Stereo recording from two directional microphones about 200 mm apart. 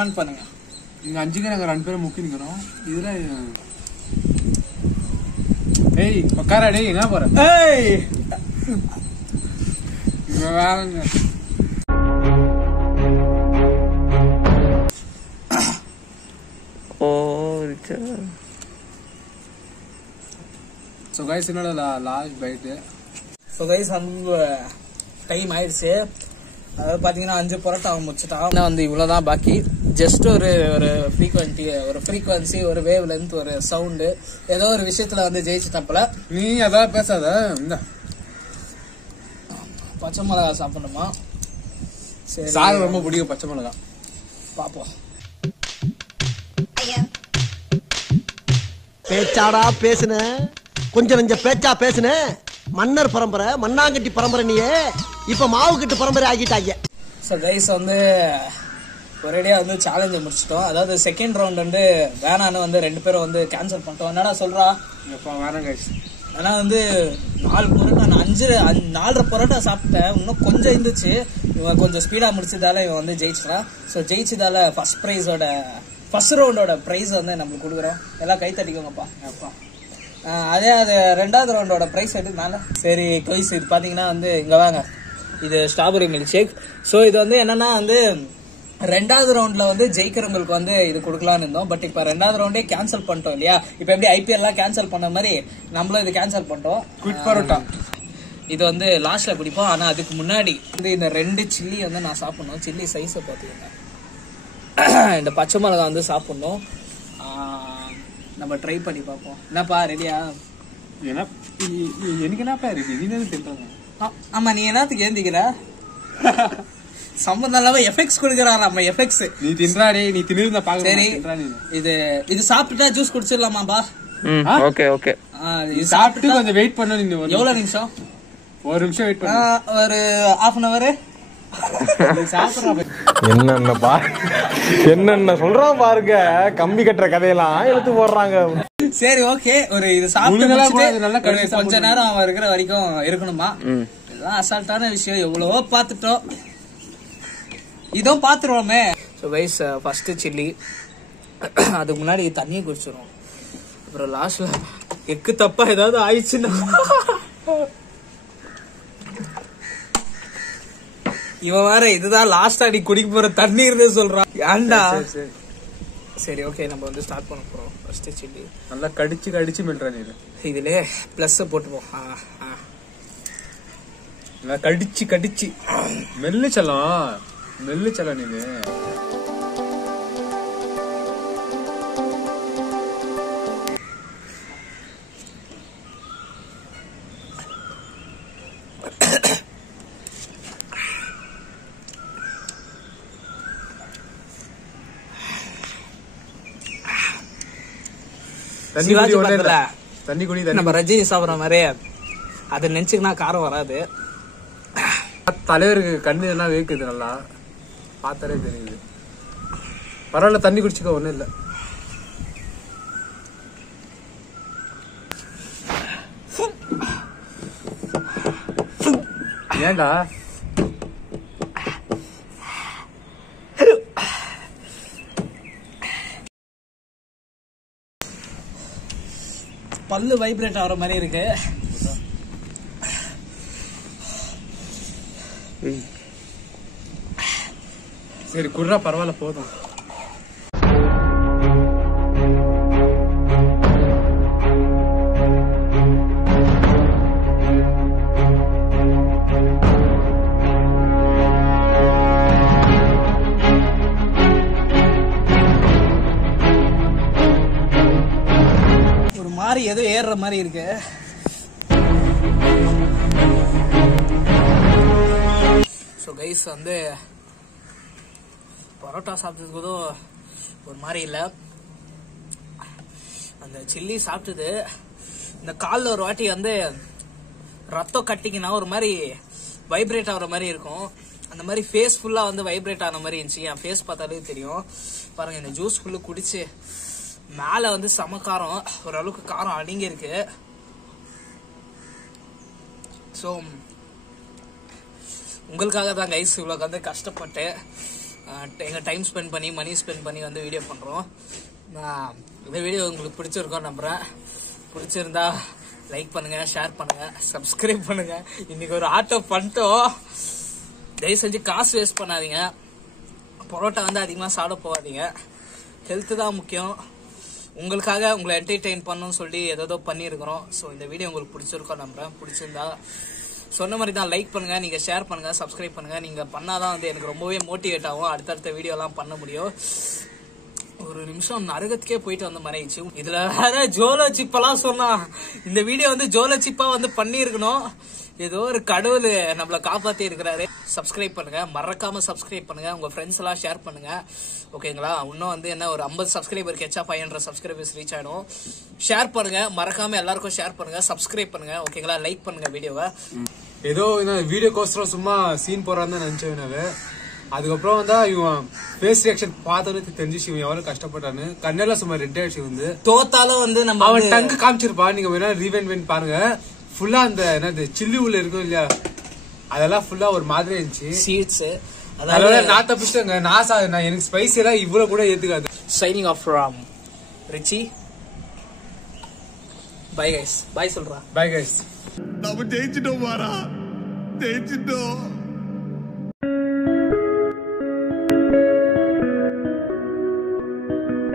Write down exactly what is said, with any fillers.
பண்ணுங்க. நீங்க அஞ்சுக்கு நாங்க ரெண்டு பேரும் முக்கி நிக்கிறோம். இதுல ஏய் உட்கார டேய் எங்க போற? ஏய் வாங்க. ஓ சோ गाइस என்னோட லாஸ்ட் பைட். சோ गाइस நம்ம டைம் ஆயிடுச்சு. அதாவது பாத்தீங்கன்னா அஞ்சு பரோட்டா முடிச்சுட்டான். வந்து இவ்வளவுதான் பாக்கி. ஜஸ்ட் ஒரு ஒரு ஃப்ரீக்வன்சி ஒரு ஃப்ரீக்வன்சி ஒரு வேவ் லென்த் ஒரு சவுண்டு ஏதோ ஒரு விஷயத்துல வந்து ஜெயிச்சுட்டப்பல. நீ அதான் பேசாத. இந்த பச்சை மிளகா சாப்பிடணுமா? சரி சார் ரொம்ப பிடிக்கும் பச்சை மிளகா. பாப்போம். பேச்சாடா பேசுன கொஞ்சம் கொஞ்சம் பேச்சா பேசுன. மன்னர் பரம்பரை மண்ணாங்கட்டி பரம்பரை நீயே இப்ப மாவு கட்டு பரம்பரை ஆகிட்டாங்க. ஸோ கைஸ் வந்து ஒரேடியா வந்து சேலஞ்சை முடிச்சிட்டோம். அதாவது செகண்ட் ரவுண்ட் வந்து வேணான்னு வந்து ரெண்டு பேரும் வந்து கேன்சல் பண்ணிட்டோம். என்னடா சொல்றா? வேணாம் கைஸ். ஏன்னா வந்து நாலு பரோட்டா நான் அஞ்சு நாலரை பரோட்டா சாப்பிட்டேன். இன்னும் கொஞ்சம் இருந்துச்சு. இவன் கொஞ்சம் ஸ்பீடா முடிச்சதால இவன் வந்து ஜெயிச்சிட்டான். ஸோ ஜெயிச்சதால ஃபர்ஸ்ட் ப்ரைஸோட ஃபர்ஸ்ட் ரவுண்டோட ப்ரைஸ் வந்து நம்மளுக்கு கொடுக்குறோம். எல்லாம் கை தட்டிக்கோங்கப்பா. அப்பா அதே அது ரெண்டாவது ரவுண்டோட ப்ரைஸ் எடுத்துனால சரி கைஸ் இது பாத்தீங்கன்னா வந்து இங்க வாங்க. இது ஸ்ட்ராபெரி மில்க் ஷேக். ஸோ இது வந்து என்னன்னா வந்து ரெண்டாவது ரவுண்ட்ல வந்து ஜெயிக்கிறவங்களுக்கு வந்து இது கொடுக்கலான்னு இருந்தோம். பட் இப்ப ரெண்டாவது ரவுண்டே கேன்சல் பண்ணிட்டோம் இல்லையா? இப்ப எப்படி ஐபிஎல் எல்லாம் கேன்சல் பண்ண மாதிரி நம்மளும் இது கேன்சல் பண்ணிட்டோம். குவிக் பரோட்டா இது வந்து லாஸ்ட்ல குடிப்போம். ஆனா அதுக்கு முன்னாடி வந்து இந்த ரெண்டு சில்லி வந்து நான் சாப்பிடணும். சில்லி சைஸை பாத்தீங்கன்னா இந்த பச்சை மிளகா வந்து சாப்பிடணும். நம்ம ட்ரை பண்ணி பார்ப்போம். என்னப்பா ரெடியா? எனக்கு என்னப்பா ரெடி? நீ என்ன தின்றாங்க? ஆமா நீ என்னத்துக்கு ஏந்திக்கிற? சம்பந்தம் இல்லாம எஃபெக்ட்ஸ் கொடுக்குறான். நம்ம எஃபெக்ட்ஸ் நீ தின்றாடே. நீ தின்னிருந்தா பாக்க. சரி இது இது சாப்பிட்டா ஜூஸ் குடிச்சிடலாமாப்பா? Okay okay. இது சாப்பிட்டு கொஞ்சம் வெயிட் பண்ணணும். நீ எவ்வளவு நிமிஷம்? ஒரு நிமிஷம் வெயிட் பண்ணு. ஒரு ஹாஃப் அன் அவர் என்னென்ன பா என்னென்ன சொல்றான் பாருங்க. கம்பி கட்டுற கதையெல்லாம் எடுத்து போடுறாங்க. சரி ஓகே. ஒரு இது சாப்பிட்டு கொஞ்ச நேரம் அவன் இருக்கிற வரைக்கும் இருக்கணுமா? இதெல்லாம் அசால்ட்டான விஷயம். எவ்வளவோ பாத்துட்டோம். இதுவும் பாத்துருவோமே. So guys first chilli. அதுக்கு முன்னாடி தண்ணியை குடிச்சிடும். அப்புறம் லாஸ்ட்ல எக்கு தப்பா ஏதாவது ஆயிடுச்சுன்னா இவன் வேற இதுதான் லாஸ்டா நீ குடிக்க போற தண்ணி இருந்து சொல்றான். ஏன்டா? சரி ஓகே நம்ம வந்து ஸ்டார்ட் பண்ண போறோம். ஃபர்ஸ்ட் சில்லி நல்லா கடிச்சு கடிச்சு மெல்றானே. இது இதுல பிளஸ் போட்டுப்போம். நல்லா கடிச்சு கடிச்சு மெல்லு செல்லம் மெல்லு செல்லம். நீங்க தண்ணி குடி. நம்ம ரஜினி சாப்பிடுற மாதிரி அதை நினைச்சுக்கினா காரம் வராது. தலைவருக்கு கண்ணு எல்லாம் வேக்குது. நல்லா பார்த்தாலே தெரியுது. பரவாயில்ல தண்ணி குடிச்சுக்க ஒண்ணும் இல்ல. ஏண்டா பல்லு வைப்ரேட் ஆகிற மாதிரி இருக்கு. சரி குர்ரா, பரவாயில்ல போதும். மாதிரி ஏதோ ஏறுற மாதிரி இருக்கு. ஸோ கைஸ் வந்து பரோட்டா சாப்பிட்டதுக்கு கூட ஒரு மாதிரி இல்லை. அந்த சில்லி சாப்பிட்டது இந்த காலில் ஒரு வாட்டி வந்து ரத்தம் கட்டிங்கன்னா ஒரு மாதிரி வைப்ரேட் ஆகிற மாதிரி இருக்கும். அந்த மாதிரி ஃபேஸ் ஃபுல்லாக வந்து வைப்ரேட் ஆன மாதிரி இருந்துச்சு. என் ஃபேஸ் பார்த்தாலே தெரியும். பாருங்க, இந்த ஜூஸ் ஃபுல்லு குடிச்சு மேலே வந்து செம காரம், ஓரளவுக்கு காரம் அடங்கி இருக்கு. ஸோ உங்களுக்காக தான் கைஸ் இவ்வளோ வந்து கஷ்டப்பட்டு எங்கள் டைம் ஸ்பெண்ட் பண்ணி மணி ஸ்பெண்ட் பண்ணி வந்து வீடியோ பண்ணுறோம். இந்த வீடியோ உங்களுக்கு பிடிச்சிருக்கோம் நம்புகிறேன். பிடிச்சிருந்தா லைக் பண்ணுங்கள், ஷேர் பண்ணுங்கள், சப்ஸ்கிரைப் பண்ணுங்கள். இன்னைக்கு ஒரு ஆட்டோ பண்ணிட்டோம். தயவு செஞ்சு காசு வேஸ்ட் பண்ணாதீங்க. பரோட்டா வந்து அதிகமாக சாப்பிட போகாதீங்க. ஹெல்த்து தான் முக்கியம். உங்களுக்காக உங்களை என்டர்டெயின் பண்ணணும்னு சொல்லி ஏதோ பண்ணியிருக்கிறோம். ஸோ இந்த வீடியோ உங்களுக்கு பிடிச்சிருக்கோம் நம்புறேன். பிடிச்சிருந்தா சொன்ன மாதிரி தான் லைக் பண்ணுங்க, நீங்க ஷேர் பண்ணுங்க, சப்ஸ்கிரைப் பண்ணுங்க. நீங்க பண்ணாதான் வந்து எனக்கு ரொம்பவே மோட்டிவேட் ஆகும், அடுத்தடுத்த வீடியோலாம் பண்ண முடியும். ஒரு நிமிஷம் நரகத்துக்கே போயிட்டு வந்த மாதிரி ஆயிடுச்சு. இதுல வேற ஜோலோ சிப்பெல்லாம் சொன்னா இந்த வீடியோ வந்து ஜோலோ சிப்பா வந்து பண்ணிருக்கணும். ஏதோ ஒரு கடவுள் நம்மள காப்பாத்தி இருக்கிறாரு. சப்ஸ்கிரைப் பண்ணுங்க, மறக்காம சப்ஸ்கிரைப் பண்ணுங்க, உங்க ஃப்ரெண்ட்ஸ் எல்லாம் ஷேர் பண்ணுங்க. ஓகேங்களா? இன்னும் வந்து என்ன ஒரு ஐம்பது subscriber கெச்சா five hundred subscribers reach ஆயிடும். ஷேர் பண்ணுங்க, மறக்காம எல்லாருக்கும் ஷேர் பண்ணுங்க, சப்ஸ்கிரைப் பண்ணுங்க. ஓகேங்களா? லைக் பண்ணுங்க வீடியோவை. ஏதோ வீடியோக்கோசரம் சும்மா சீன் போறான்னு நினைச்சேன். அதுக்கப்புறம் வந்து இவன் ஃபேஸ் ரியாக்ஷன் பார்த்தோன்னு தெரிஞ்சிச்சு இவன் எவ்வளவு கஷ்டப்பட்டான்னு. கண்ணெல்லாம் சும்மா ரெட் ஆயிடுச்சு. வந்து தோத்தாலும் வந்து நம்ம அவன் டங்கு காமிச்சிருப்பா. நீங்க வேணா ரீவைண்ட் பாருங்க. ஃபுல்லா அந்த என்னது சில்லி உள்ள இருக்கும் இல்லையா, அதெல்லாம் ஃபுல்லா ஒரு மாதிரி இருந்துச்சு சீட்ஸ். அதனால நான் தப்பிச்சிட்டேங்க. நான் நான் எனக்கு ஸ்பைசி எல்லாம் இவ்வளவு கூட ஏத்துக்காது. Signing off from rich. Bye guys. By சொல்றா. Bye guys. நாம ஜெயிச்சிட்டோம் மாரா, ஜெயிச்சிட்டோம்.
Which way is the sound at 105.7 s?
15° right (ahead or behind).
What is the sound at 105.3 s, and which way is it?
Speech, 30° right (ahead or behind).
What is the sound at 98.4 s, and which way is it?
A man's voice, 15° right (ahead or behind).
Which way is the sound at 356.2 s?
5° right (ahead or behind).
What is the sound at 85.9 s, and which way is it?
A man's voice, 35° right (ahead or behind).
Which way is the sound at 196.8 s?
10° right (ahead or behind).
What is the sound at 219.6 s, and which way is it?
Speech, 20° left (ahead or behind).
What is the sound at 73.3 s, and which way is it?
A man's voice, 40° right (ahead or behind).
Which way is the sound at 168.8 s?
15° left (ahead or behind).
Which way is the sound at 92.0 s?
15° right (ahead or behind).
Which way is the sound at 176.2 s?
Centre (ahead or behind).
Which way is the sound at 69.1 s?
15° right (ahead or behind).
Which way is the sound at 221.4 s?
Centre (ahead or behind).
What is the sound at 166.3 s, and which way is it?
A man's voice, 5° right (ahead or behind).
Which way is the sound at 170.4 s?
10° right (ahead or behind).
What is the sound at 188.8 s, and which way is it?
Cough, 15° right (ahead or behind).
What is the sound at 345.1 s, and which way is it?
Speech, centre (ahead or behind).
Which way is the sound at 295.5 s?
5° right (ahead or behind).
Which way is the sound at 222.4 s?
Centre (ahead or behind).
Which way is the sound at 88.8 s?
15° right (ahead or behind).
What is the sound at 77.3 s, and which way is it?
A man's voice, 40° right (ahead or behind).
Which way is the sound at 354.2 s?
10° left (ahead or behind).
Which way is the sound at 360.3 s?
5° left (ahead or behind).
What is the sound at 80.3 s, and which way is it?
A man's voice, 20° right (ahead or behind).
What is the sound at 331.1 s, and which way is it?
A man's voice, 10° right (ahead or behind).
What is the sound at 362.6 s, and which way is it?
A man's voice, 15° right (ahead or behind).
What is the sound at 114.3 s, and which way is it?
A man's voice, 15° right (ahead or behind).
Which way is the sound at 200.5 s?
10° right (ahead or behind).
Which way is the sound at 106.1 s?
35° right (ahead or behind).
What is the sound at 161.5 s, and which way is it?
A man's voice, 15° right (ahead or behind).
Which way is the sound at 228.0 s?
Centre (ahead or behind).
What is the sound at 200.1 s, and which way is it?
Speech, 15° left (ahead or behind).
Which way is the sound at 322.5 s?
5° right (ahead or behind).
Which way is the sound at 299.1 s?
5° right (ahead or behind).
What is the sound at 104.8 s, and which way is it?
A man's voice, 10° right (ahead or behind).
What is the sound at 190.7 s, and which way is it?
Crow, 10° right (ahead or behind).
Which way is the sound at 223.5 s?
10° right (ahead or behind).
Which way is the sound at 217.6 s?
Centre (ahead or behind).